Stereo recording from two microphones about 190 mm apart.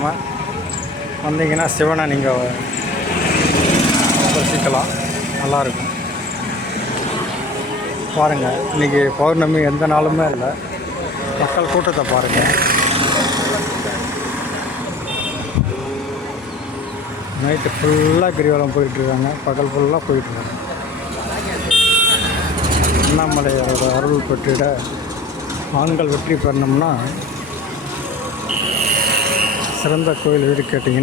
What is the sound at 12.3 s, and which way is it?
Speech, 50° right (ahead or behind).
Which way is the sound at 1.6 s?
5° right (ahead or behind).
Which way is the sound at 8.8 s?
5° left (ahead or behind).